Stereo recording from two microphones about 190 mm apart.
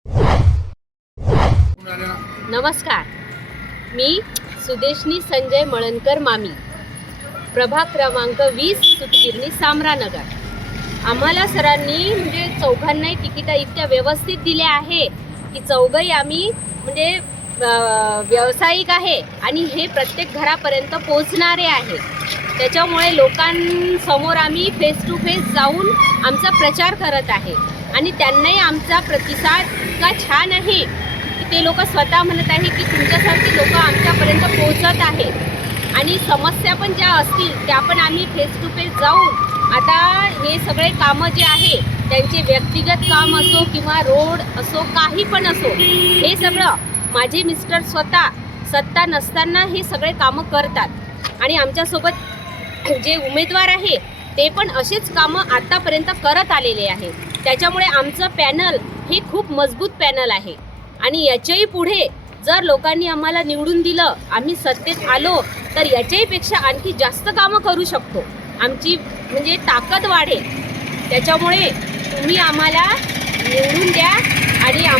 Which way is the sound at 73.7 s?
40° right (ahead or behind).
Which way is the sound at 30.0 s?
5° right (ahead or behind).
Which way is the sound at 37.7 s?
5° right (ahead or behind).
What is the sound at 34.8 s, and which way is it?
Speech, 5° right (ahead or behind).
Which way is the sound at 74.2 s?
50° right (ahead or behind).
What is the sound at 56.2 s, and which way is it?
A woman's voice, 5° right (ahead or behind).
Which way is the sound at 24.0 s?
Centre (ahead or behind).